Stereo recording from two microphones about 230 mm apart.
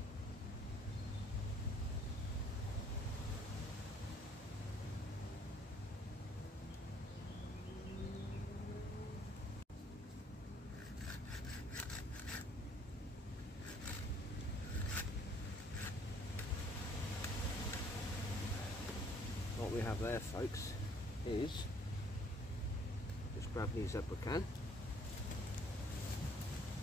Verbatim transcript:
What we have there, folks, is just grab me Zebra can.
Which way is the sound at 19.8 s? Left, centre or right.
Centre.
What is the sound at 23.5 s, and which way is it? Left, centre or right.
Speech, centre.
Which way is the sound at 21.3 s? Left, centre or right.
Left.